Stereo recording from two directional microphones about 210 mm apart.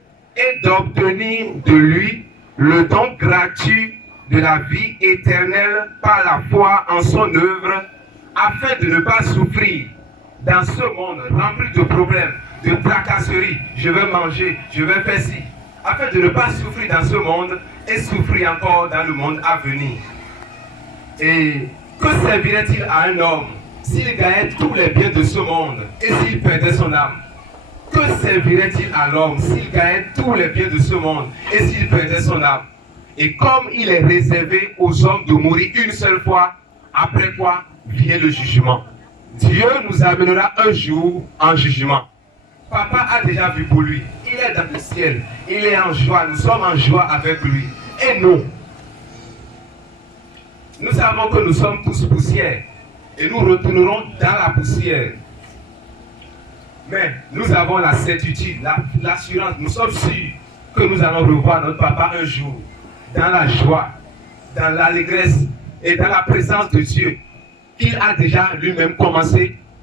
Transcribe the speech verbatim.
et d'obtenir de lui le don gratuit de la vie éternelle par la foi en son œuvre, afin de ne pas souffrir dans ce monde rempli de problèmes, de tracasseries, je vais manger, je vais faire ci, afin de ne pas souffrir dans ce monde et souffrir encore dans le monde à venir. Et que servirait-il à un homme s'il gagnait tous les biens de ce monde et s'il perdait son âme? Que servirait-il à l'homme s'il gagnait tous les biens de ce monde et s'il perdait son âme? Et comme il est réservé aux hommes de mourir une seule fois, après quoi vient le jugement. Dieu nous amènera un jour en jugement. Papa a déjà vu pour lui. Il est dans le ciel. Il est en joie. Nous sommes en joie avec lui. Et nous, nous savons que nous sommes tous poussière. Et nous retournerons dans la poussière. Mais nous avons la certitude, l'assurance. Nous sommes sûrs que nous allons revoir notre papa un jour. Dans la joie, dans l'allégresse et dans la présence de Dieu qu'il a déjà lui-même commencé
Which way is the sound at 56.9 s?
15° right (ahead or behind).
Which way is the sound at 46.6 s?
15° right (ahead or behind).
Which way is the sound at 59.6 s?
20° right (ahead or behind).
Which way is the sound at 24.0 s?
15° right (ahead or behind).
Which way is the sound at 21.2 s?
10° right (ahead or behind).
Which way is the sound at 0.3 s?
10° right (ahead or behind).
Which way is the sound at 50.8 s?
15° right (ahead or behind).